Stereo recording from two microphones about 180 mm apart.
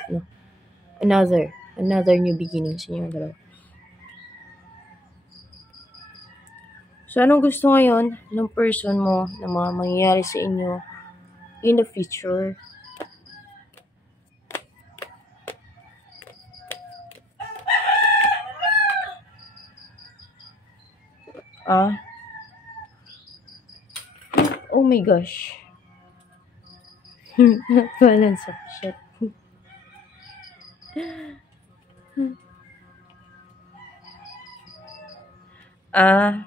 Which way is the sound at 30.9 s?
5° left (ahead or behind).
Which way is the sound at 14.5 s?
10° left (ahead or behind).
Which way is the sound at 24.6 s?
55° left (ahead or behind).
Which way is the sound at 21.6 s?
20° left (ahead or behind).